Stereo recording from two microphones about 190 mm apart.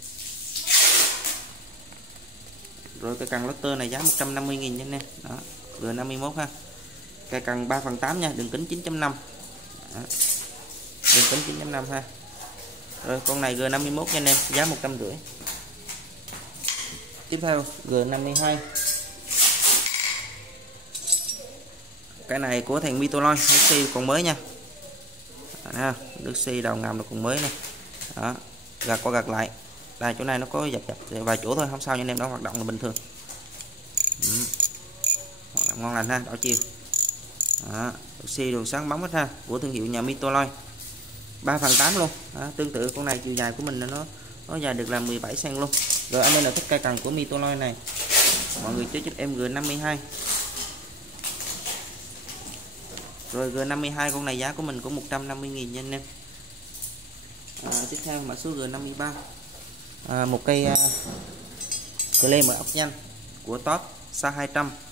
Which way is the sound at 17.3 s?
30° right (ahead or behind).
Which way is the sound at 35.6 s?
5° right (ahead or behind).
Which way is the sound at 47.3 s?
65° right (ahead or behind).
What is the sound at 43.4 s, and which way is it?
Speech, 15° right (ahead or behind).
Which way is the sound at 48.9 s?
5° right (ahead or behind).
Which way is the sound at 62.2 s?
40° right (ahead or behind).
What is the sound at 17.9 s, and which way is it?
Cutlery, 45° right (ahead or behind).